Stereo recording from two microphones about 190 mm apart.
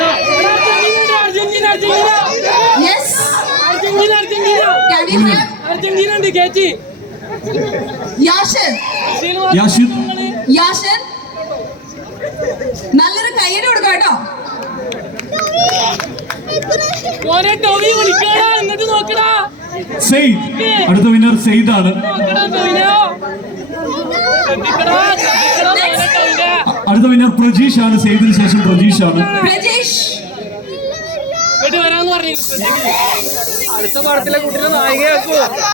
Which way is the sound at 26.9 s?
50° left (ahead or behind).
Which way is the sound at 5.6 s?
45° right (ahead or behind).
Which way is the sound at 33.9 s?
60° right (ahead or behind).